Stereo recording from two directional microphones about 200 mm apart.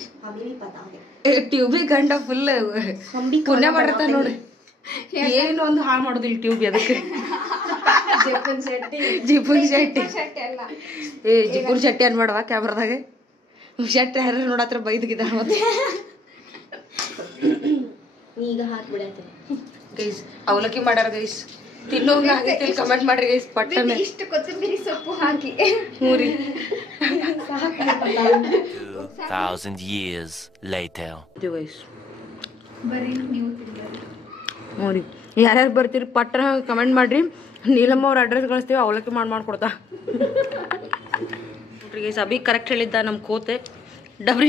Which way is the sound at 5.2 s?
10° right (ahead or behind).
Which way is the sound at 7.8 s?
15° right (ahead or behind).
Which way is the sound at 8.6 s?
10° right (ahead or behind).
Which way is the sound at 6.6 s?
5° right (ahead or behind).